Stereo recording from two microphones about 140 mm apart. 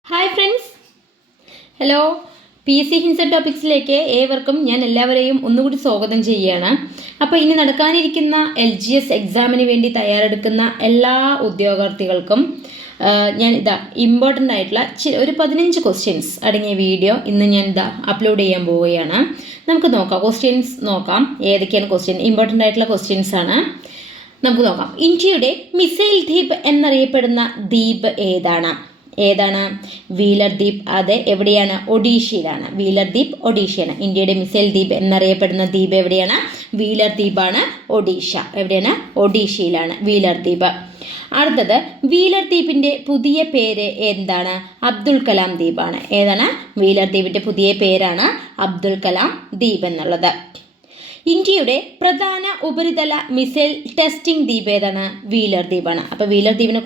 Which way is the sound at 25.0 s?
45° right (ahead or behind).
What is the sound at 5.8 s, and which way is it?
A woman's voice, 55° right (ahead or behind).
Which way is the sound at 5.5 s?
25° right (ahead or behind).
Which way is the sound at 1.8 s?
50° right (ahead or behind).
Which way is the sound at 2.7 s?
35° right (ahead or behind).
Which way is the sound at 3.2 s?
50° right (ahead or behind).